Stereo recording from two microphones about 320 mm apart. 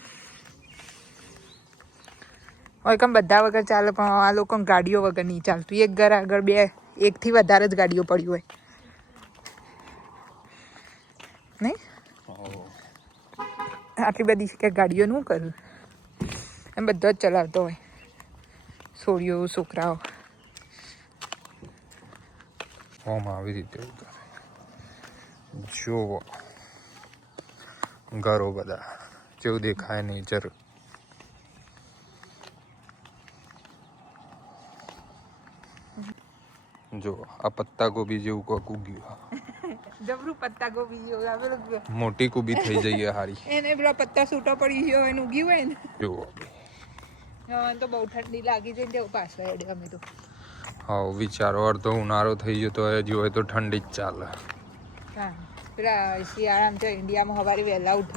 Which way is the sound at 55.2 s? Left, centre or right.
Left.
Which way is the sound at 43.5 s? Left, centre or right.
Right.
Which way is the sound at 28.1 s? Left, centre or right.
Centre.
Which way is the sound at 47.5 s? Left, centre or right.
Left.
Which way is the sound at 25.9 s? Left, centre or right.
Centre.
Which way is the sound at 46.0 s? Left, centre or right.
Centre.